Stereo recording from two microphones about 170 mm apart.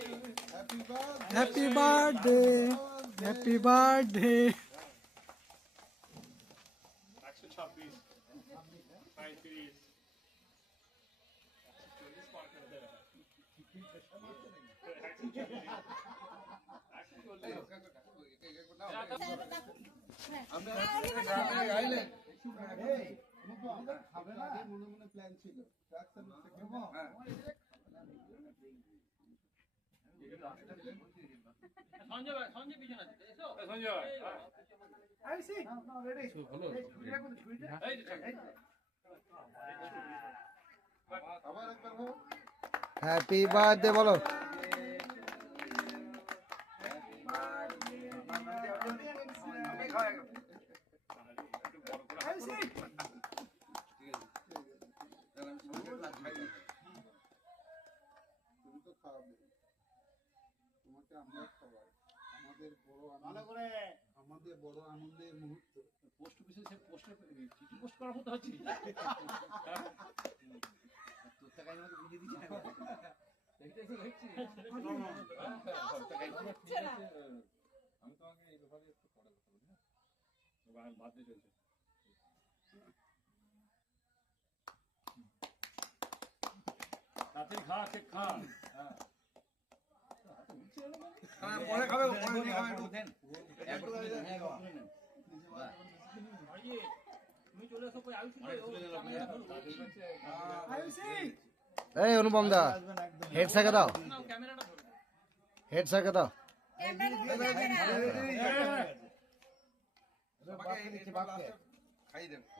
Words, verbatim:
happy birthday happy birthday একশো ছাব্বিশ পঁয়ত্রিশ মনে মনে প্ল্যান ছিল সঞ্জয় ভাই সঞ্জয় পিছনে আছে এসো সঞ্জয় ভাই আইসি না রেডি ভালো এই যে আবার একবার হো হ্যাপি বার্থডে বলো আইসি তুমি তো খাওয়াবে তোমাকে আমরা খাওয়াই আমাদের বড় ভালো করে আমাদের বড় আনন্দের মুহূর্ত পোস্ট অফিসে সে পোস্টার চিঠি পোস্ট করার মতো হচ্ছে তো টাকা আমাকে বুঝিয়ে দিচ্ছি না এইটাই তো দেখছি আমি তোমাকে এই ব্যাপারে একটু পরে কথা বলি না বাদ বাদ দিয়ে চলছে রাতে খা ঠিক খা হ্যাঁ হ্যাঁ পরে খাবে পরে খাবে একটু দেন একটু হ্যাঁ ভাই তুমি চলে এসো কই আয়ুষী আয়ুষী এই অনুপম দা হেড সাকে দাও ক্যামেরাটা ধরো হেড সাকে দাও সবাইকে এই নিচে বাপকে খাই দেন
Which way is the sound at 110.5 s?
10° right (ahead or behind).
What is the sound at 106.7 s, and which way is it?
A man's voice, 60° left (ahead or behind).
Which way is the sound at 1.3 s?
Centre (ahead or behind).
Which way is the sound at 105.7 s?
10° right (ahead or behind).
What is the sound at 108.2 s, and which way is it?
A man's voice, 10° left (ahead or behind).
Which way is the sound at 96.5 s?
15° right (ahead or behind).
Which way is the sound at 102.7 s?
20° right (ahead or behind).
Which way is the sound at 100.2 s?
5° right (ahead or behind).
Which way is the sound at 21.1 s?
20° left (ahead or behind).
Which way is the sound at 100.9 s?
10° left (ahead or behind).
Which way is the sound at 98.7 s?
Centre (ahead or behind).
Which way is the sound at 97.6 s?
15° right (ahead or behind).